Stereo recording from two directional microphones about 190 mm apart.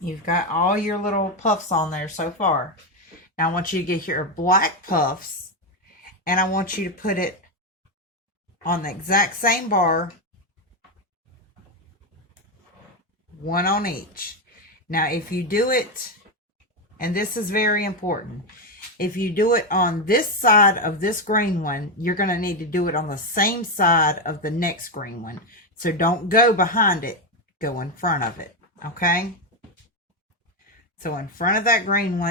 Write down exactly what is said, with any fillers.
You've got all your little puffs on there so far. Now I want you to get your black puffs, and I want you to put it on the exact same bar, one on each. Now if you do it, and this is very important, if you do it on this side of this green one, you're going to need to do it on the same side of the next green one. So don't go behind it, go in front of it, okay? So in front of that green one,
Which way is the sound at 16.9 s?
50° left (ahead or behind).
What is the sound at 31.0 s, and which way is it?
Speech, 45° left (ahead or behind).